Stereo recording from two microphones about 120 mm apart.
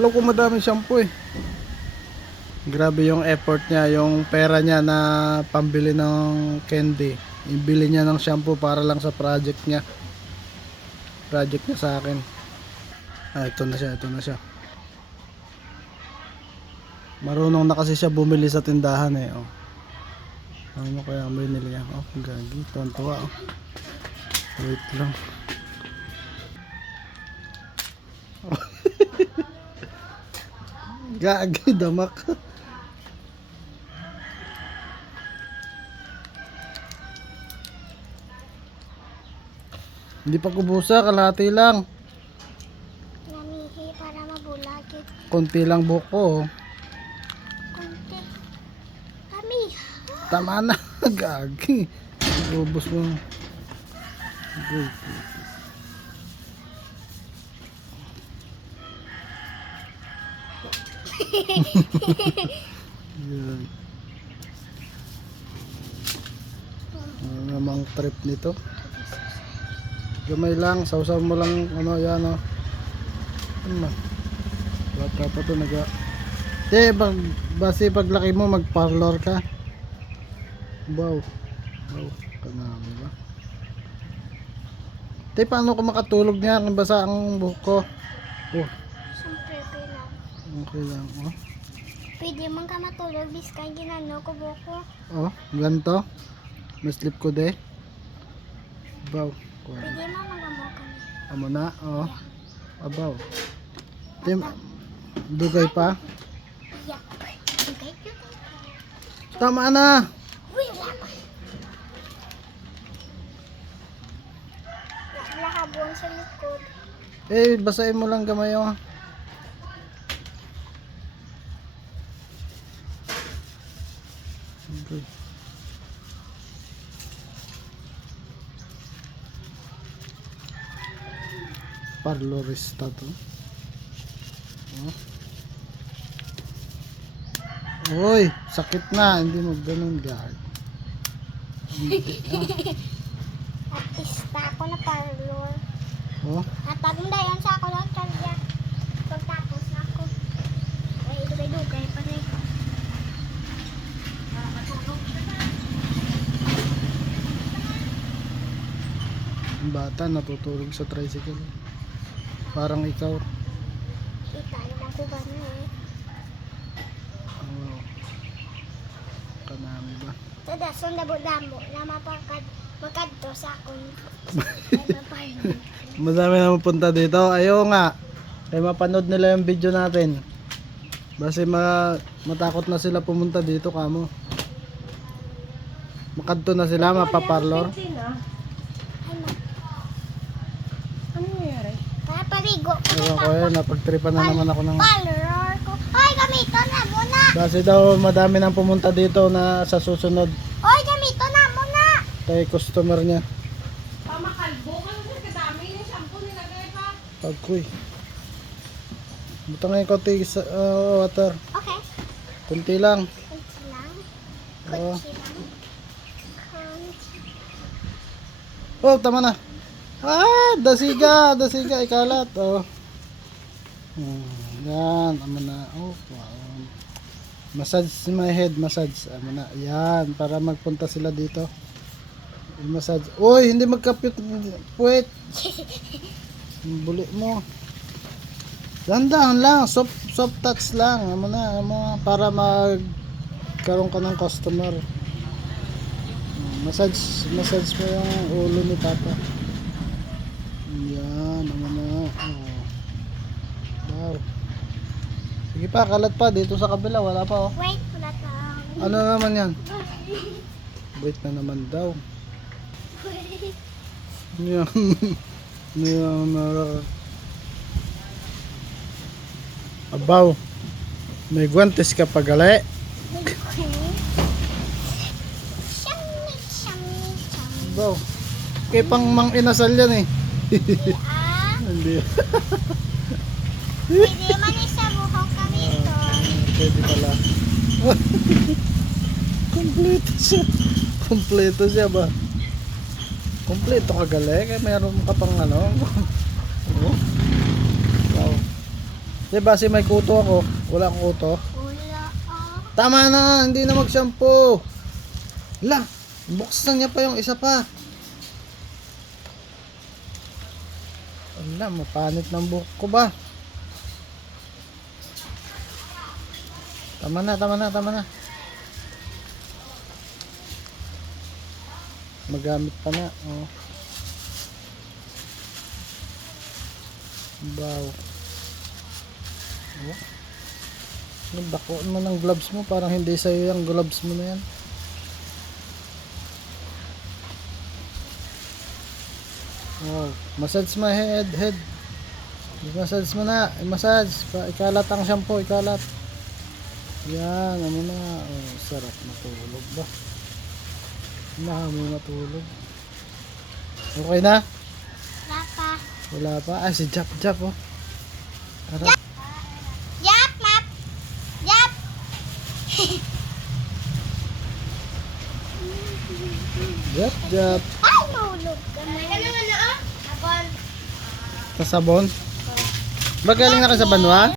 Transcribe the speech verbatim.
Alam ko madami shampoo eh. Grabe yung effort niya, yung pera niya na pambili ng candy. Ibili niya ng shampoo para lang sa project niya. Project niya sa akin. Ah, ito na siya, ito na siya. Marunong na kasi siya bumili sa tindahan eh. Oh. Ano kaya ang binili niya? Oh, gagi, tuwa. Oh. Wait lang. Gagi, damak. Hindi pa kubusa, kalahati lang. Namihi para mabulag. Konti lang buko. Konti. Kami. Tama na, gagi. Ubus mo. Good. Yan. Ano namang trip nito? Gamay lang, sausaw mo lang ano yan o. Ano na? Bata pa ito naga. Eh, bag, base paglaki mo mag-parlor ka. Wow. Wow, kanami ba? Te, paano ko makatulog niya kung basa ang buhok ko? Oh. Siyempre, okay lang. Okay lang, oh. Pwede mong ka matulog, biskay ginano ko buhok ko. Oh, ganito? Maslip ko de. Wow. Pwede mo magamo kami. Amo na, oh. Abaw. Te, dugay pa? Yeah. Dugay, dugay. Tama na! Nakabuang sa likod. Eh, basahin mo lang gamay oh. Okay. Parlorista to. Oh. Oy, sakit na, hindi mo ganun gag. Artista ako na parlor. Oh? Atagong na yun sa ako lang talaga. Pagtapos na ako. Ay, dugay-dugay pa rin. Ang bata natutulog sa tricycle. Parang ikaw. Itain lang ko ba na eh. Oh. Kanami ba? Tada, sundabo-damo na mapakad. Magkadto sa akong madami na mapunta dito. Ayaw nga kaya mapanood nila yung video natin. Basta ma matakot na sila pumunta dito kamo. Makadto na sila mapaparlor. Ano nangyari? Papaligo ko. Ako eh, napagtripan na naman ako ng parlor ko. Ay, gamito na muna. Basta daw madami nang pumunta dito na sa susunod. Oy, gamito na muna. Kay customer niya. Pagkuy. Butang ngayon konti sa uh, water. Okay. Kunti lang. Kunti lang. Kunti oh. lang. Kunti. Oh, tama na. Ah, dasiga, dasiga, ikalat. Oh. Hmm, yan, ama na. Oh, wow. Massage my head, massage. Ama na. Yan, para magpunta sila dito. Massage. Uy, hindi magkapit. Puwet. Buli mo. Dandan lang, soft soft touch lang. Ama na, ama, para magkaroon ka ng customer. Massage, massage mo yung ulo ni Papa. Yan, ama na. Oh. Wow. Sige pa, kalat pa dito sa kabila, wala pa oh. Wait, wala pa. Ano naman yan? Wait na naman daw. Yan. Yan, uh, abaw. May guantes ka pagali. Abaw. Kaya pang mang inasal yan eh. Hindi. Pwede man isa buhok kami ito. Pwede pala. Kompleto siya. Kompleto siya ba? Kompleto ka gali. Kaya mayroon ka pang ano. Oh. Wow. Diba si may kuto ako? Wala akong kuto? Wala ah. Tama na. Hindi na mag-shampoo. Hala. Buksan niya pa yung isa pa. Wala. Mapanit ng buhok ko ba? Tama na, tama na, tama na. Magamit pa na. Oh. Wow. Oh. Nagdakuan mo ng gloves mo. Parang hindi sa'yo yung gloves mo na yan. Oh. Massage my head. Head. Massage mo na. Massage. Ikalat ang shampoo. Ikalat. Yan, ano na, oh, sarap matulog ba? Mahami matulog. Okay na? Wala pa. Wala pa? Ah, si Jap Jap oh. Jap! Jap, map! Jap! Jap, Jap! Ay, maulog ka na. Ay, ano, ano, ah? Sabon. Kasabon? Ba galing na ka sa banwa?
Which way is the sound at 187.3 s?
15° right (ahead or behind).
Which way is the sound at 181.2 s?
5° right (ahead or behind).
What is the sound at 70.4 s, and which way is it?
Speech, 15° right (ahead or behind).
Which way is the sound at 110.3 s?
45° left (ahead or behind).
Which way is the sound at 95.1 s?
15° right (ahead or behind).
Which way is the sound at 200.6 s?
35° left (ahead or behind).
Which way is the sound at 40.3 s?
15° right (ahead or behind).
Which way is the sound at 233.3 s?
25° right (ahead or behind).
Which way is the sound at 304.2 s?
25° right (ahead or behind).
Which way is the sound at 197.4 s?
15° right (ahead or behind).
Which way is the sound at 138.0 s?
30° right (ahead or behind).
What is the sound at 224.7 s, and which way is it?
A man's voice, 20° right (ahead or behind).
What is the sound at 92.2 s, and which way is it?
A child's voice, 90° left.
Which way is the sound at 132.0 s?
20° right (ahead or behind).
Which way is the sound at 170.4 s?
70° left (ahead or behind).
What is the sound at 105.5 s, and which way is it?
Speech, 25° right (ahead or behind).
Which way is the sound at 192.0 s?
35° left (ahead or behind).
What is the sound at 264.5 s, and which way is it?
Speech, 10° right (ahead or behind).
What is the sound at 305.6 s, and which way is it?
A woman's voice, 30° right (ahead or behind).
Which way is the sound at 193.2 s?
15° right (ahead or behind).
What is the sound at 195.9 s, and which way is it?
Child singing, 55° left (ahead or behind).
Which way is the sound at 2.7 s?
5° left (ahead or behind).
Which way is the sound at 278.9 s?
5° right (ahead or behind).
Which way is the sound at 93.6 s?
80° left.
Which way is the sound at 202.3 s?
15° right (ahead or behind).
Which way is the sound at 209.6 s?
20° right (ahead or behind).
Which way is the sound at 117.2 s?
15° right (ahead or behind).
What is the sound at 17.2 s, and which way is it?
A man's voice, 20° right (ahead or behind).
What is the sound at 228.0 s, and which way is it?
Speech, 10° right (ahead or behind).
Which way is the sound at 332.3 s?
20° right (ahead or behind).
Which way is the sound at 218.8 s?
10° right (ahead or behind).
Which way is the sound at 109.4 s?
15° right (ahead or behind).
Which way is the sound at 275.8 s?
45° left (ahead or behind).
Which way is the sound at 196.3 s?
35° left (ahead or behind).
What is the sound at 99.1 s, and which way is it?
Speech, 20° right (ahead or behind).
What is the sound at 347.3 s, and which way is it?
Frying, 20° right (ahead or behind).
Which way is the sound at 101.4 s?
15° right (ahead or behind).